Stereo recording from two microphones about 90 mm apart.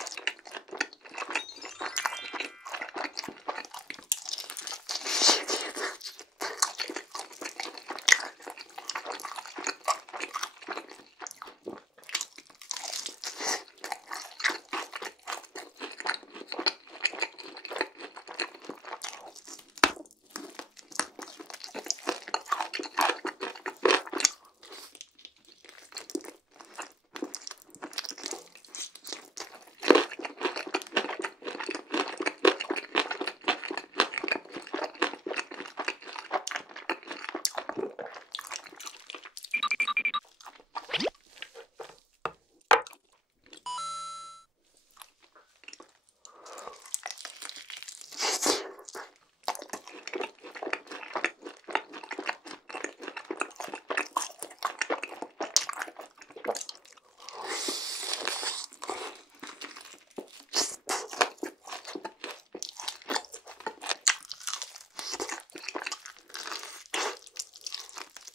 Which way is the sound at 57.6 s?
45° right (ahead or behind).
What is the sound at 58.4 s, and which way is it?
Biting, 40° right (ahead or behind).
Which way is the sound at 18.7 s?
10° left (ahead or behind).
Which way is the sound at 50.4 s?
5° left (ahead or behind).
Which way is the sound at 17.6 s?
40° left (ahead or behind).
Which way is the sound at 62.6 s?
5° left (ahead or behind).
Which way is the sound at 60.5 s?
5° right (ahead or behind).